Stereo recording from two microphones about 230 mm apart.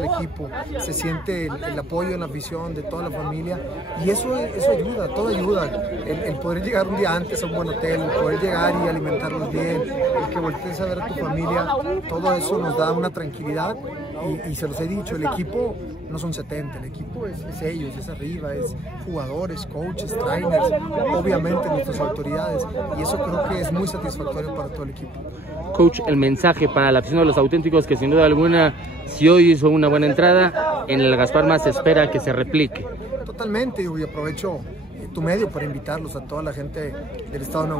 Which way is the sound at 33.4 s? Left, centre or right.
Centre.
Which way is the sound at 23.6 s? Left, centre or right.
Left.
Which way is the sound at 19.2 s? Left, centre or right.
Centre.